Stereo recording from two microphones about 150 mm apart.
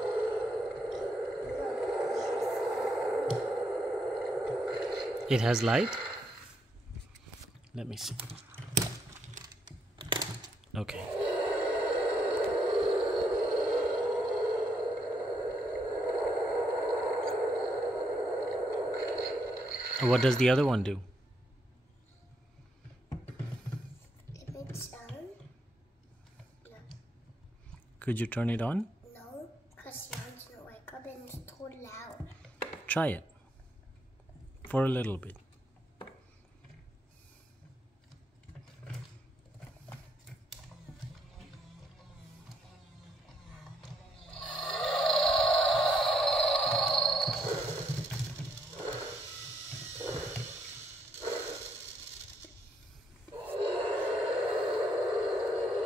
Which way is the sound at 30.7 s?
15° left (ahead or behind).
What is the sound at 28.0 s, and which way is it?
Speech, 10° left (ahead or behind).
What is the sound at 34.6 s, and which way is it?
Speech, 10° left (ahead or behind).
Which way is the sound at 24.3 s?
20° left (ahead or behind).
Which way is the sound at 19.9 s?
5° left (ahead or behind).